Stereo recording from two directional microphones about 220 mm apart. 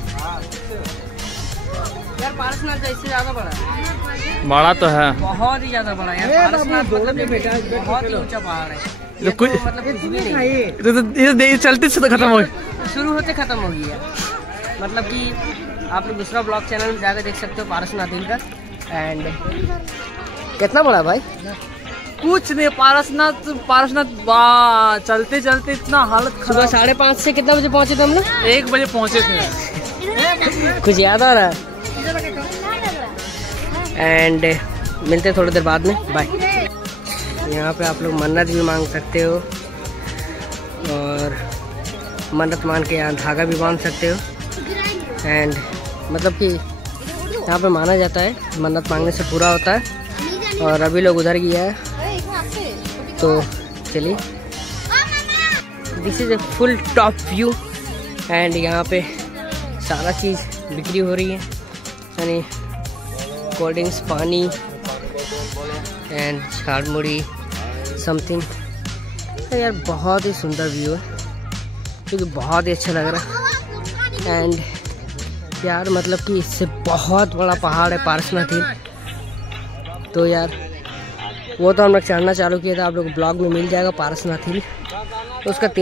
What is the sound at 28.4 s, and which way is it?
Speech, 5° right (ahead or behind).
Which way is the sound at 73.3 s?
15° right (ahead or behind).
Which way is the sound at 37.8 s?
Centre (ahead or behind).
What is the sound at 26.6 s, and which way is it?
Speech, 40° left (ahead or behind).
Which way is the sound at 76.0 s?
20° left (ahead or behind).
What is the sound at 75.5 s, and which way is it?
Music, centre (ahead or behind).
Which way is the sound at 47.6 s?
20° left (ahead or behind).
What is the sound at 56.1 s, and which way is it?
Speech, 5° left (ahead or behind).